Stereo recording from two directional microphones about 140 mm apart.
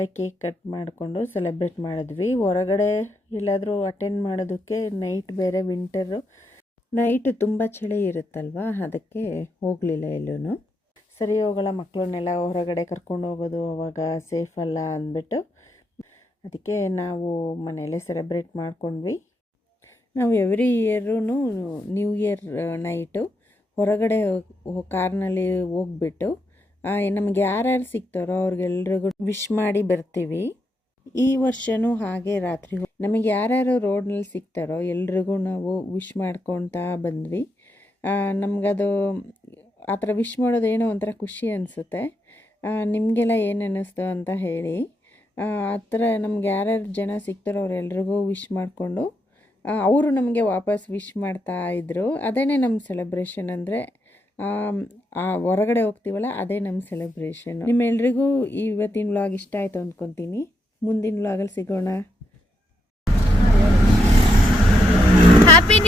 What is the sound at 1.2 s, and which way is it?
Speech, 15° left (ahead or behind).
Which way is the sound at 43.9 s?
15° left (ahead or behind).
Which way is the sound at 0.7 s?
35° left (ahead or behind).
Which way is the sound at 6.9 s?
15° left (ahead or behind).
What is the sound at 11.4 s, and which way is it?
Speech, 35° left (ahead or behind).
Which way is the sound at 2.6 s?
20° left (ahead or behind).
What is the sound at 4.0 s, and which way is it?
Speech, 35° left (ahead or behind).